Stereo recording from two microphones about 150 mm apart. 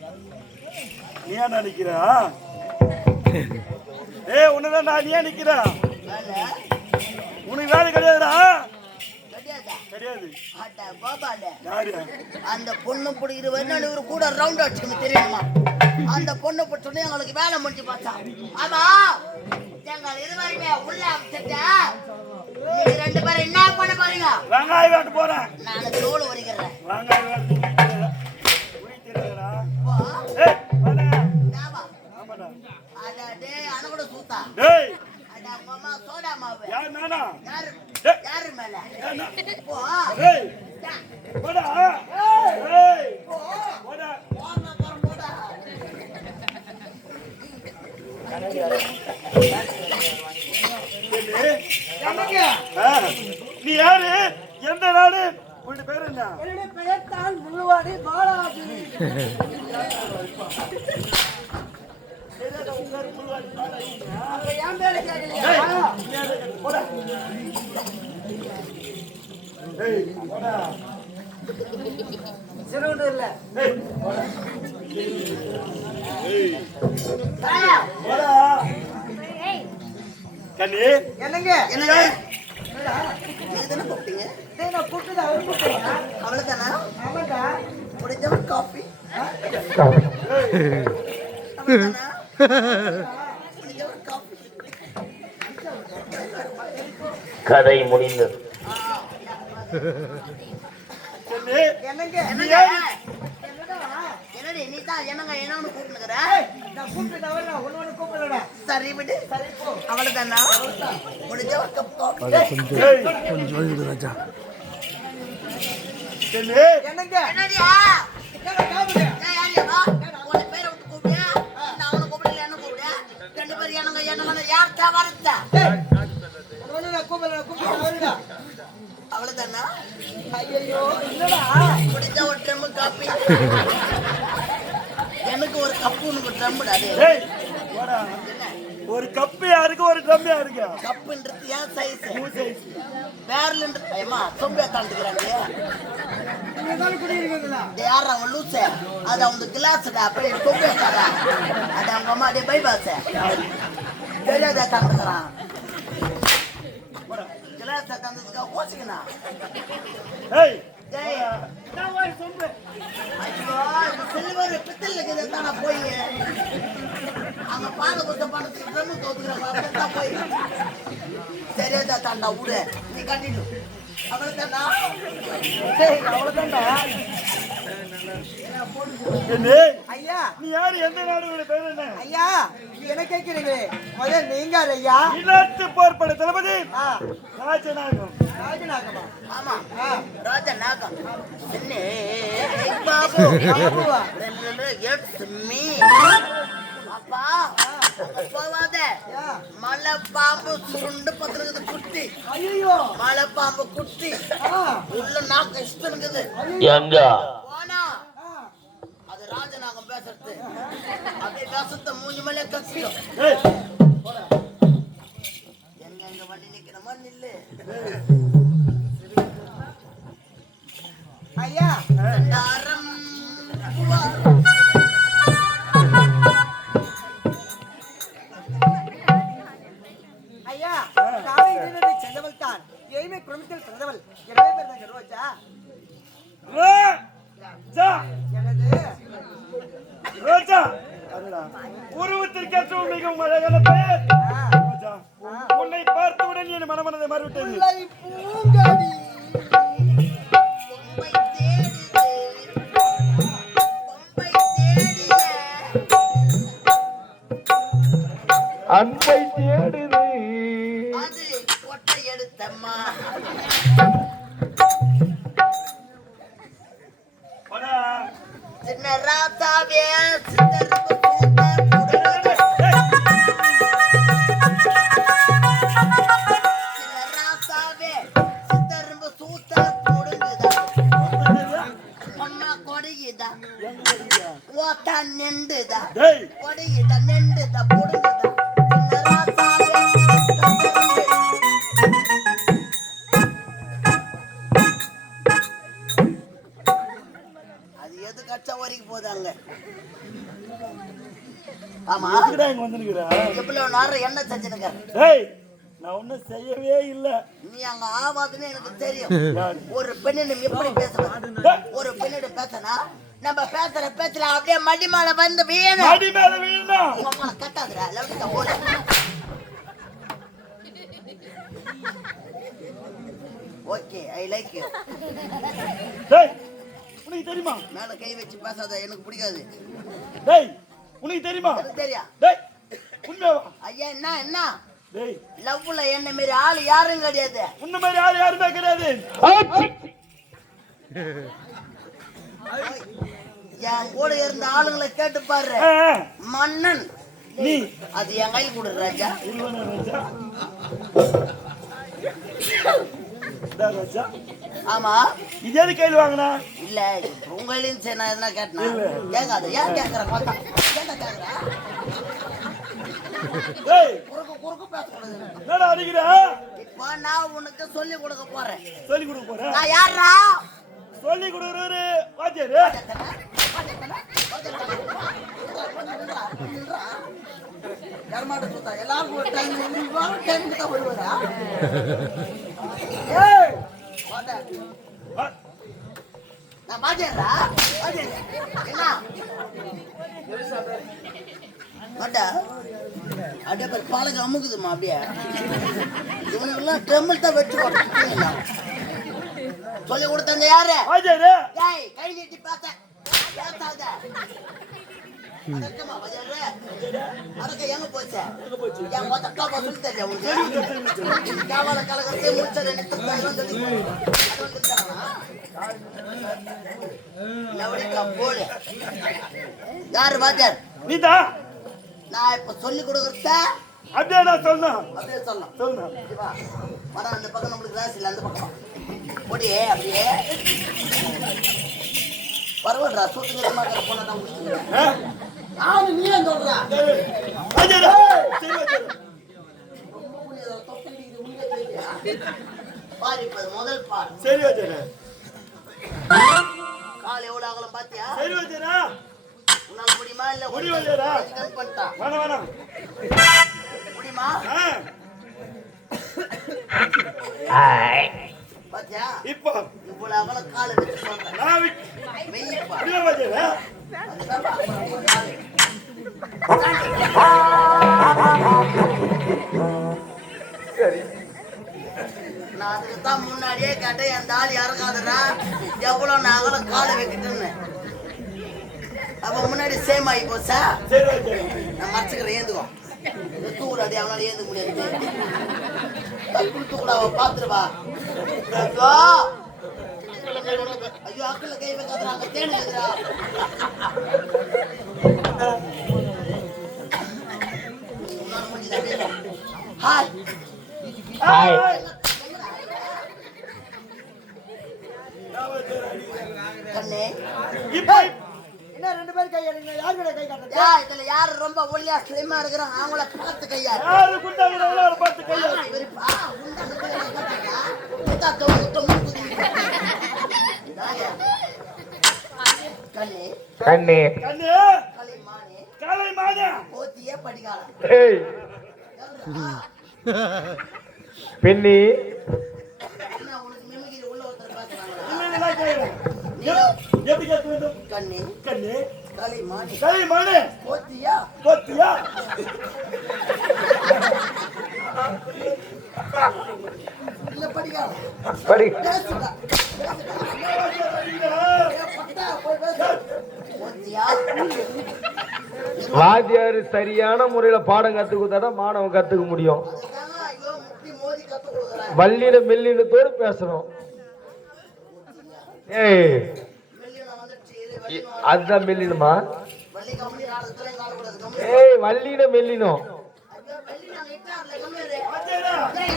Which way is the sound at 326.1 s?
15° right (ahead or behind).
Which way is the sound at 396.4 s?
25° left (ahead or behind).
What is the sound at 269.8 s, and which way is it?
Music, centre (ahead or behind).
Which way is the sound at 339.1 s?
15° right (ahead or behind).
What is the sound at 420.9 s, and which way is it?
Speech, 5° left (ahead or behind).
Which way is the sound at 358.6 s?
15° right (ahead or behind).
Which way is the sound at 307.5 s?
5° left (ahead or behind).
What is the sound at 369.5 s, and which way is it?
A man's voice, 15° left (ahead or behind).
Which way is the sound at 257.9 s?
5° left (ahead or behind).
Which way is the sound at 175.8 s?
10° left (ahead or behind).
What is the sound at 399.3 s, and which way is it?
A man's voice, 25° left (ahead or behind).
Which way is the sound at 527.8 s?
10° left (ahead or behind).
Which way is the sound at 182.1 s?
20° left (ahead or behind).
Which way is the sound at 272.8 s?
15° right (ahead or behind).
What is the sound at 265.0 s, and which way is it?
Music, 5° right (ahead or behind).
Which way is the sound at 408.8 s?
15° left (ahead or behind).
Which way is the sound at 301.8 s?
10° left (ahead or behind).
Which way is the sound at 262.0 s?
10° left (ahead or behind).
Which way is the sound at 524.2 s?
20° right (ahead or behind).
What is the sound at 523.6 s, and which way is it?
Speech, 10° left (ahead or behind).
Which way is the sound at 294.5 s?
20° right (ahead or behind).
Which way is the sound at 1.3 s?
20° left (ahead or behind).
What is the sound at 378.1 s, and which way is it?
Speech, 5° left (ahead or behind).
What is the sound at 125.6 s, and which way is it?
Music, 5° left (ahead or behind).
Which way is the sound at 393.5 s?
35° left (ahead or behind).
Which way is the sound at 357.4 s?
10° left (ahead or behind).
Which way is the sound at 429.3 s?
10° right (ahead or behind).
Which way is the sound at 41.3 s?
15° left (ahead or behind).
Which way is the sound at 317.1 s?
5° left (ahead or behind).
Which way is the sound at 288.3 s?
10° right (ahead or behind).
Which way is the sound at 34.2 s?
10° left (ahead or behind).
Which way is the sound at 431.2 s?
40° left (ahead or behind).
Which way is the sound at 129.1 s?
20° left (ahead or behind).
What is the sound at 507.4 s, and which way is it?
A woman's voice, 30° left (ahead or behind).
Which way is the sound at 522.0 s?
Centre (ahead or behind).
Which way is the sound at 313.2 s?
Centre (ahead or behind).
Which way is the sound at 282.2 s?
30° left (ahead or behind).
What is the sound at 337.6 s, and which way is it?
A man's voice, centre (ahead or behind).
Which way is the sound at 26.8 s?
10° left (ahead or behind).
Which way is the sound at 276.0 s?
5° right (ahead or behind).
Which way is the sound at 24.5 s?
15° left (ahead or behind).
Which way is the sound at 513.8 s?
15° right (ahead or behind).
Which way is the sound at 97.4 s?
5° right (ahead or behind).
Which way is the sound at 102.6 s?
10° left (ahead or behind).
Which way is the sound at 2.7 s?
10° left (ahead or behind).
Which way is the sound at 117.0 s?
15° left (ahead or behind).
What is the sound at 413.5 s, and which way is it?
Speech, 40° left (ahead or behind).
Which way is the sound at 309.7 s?
5° left (ahead or behind).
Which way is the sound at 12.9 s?
Centre (ahead or behind).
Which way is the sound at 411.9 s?
15° left (ahead or behind).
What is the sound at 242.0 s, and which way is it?
Speech, 15° right (ahead or behind).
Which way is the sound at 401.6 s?
25° left (ahead or behind).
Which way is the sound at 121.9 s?
10° left (ahead or behind).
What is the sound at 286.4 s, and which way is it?
Music, 25° left (ahead or behind).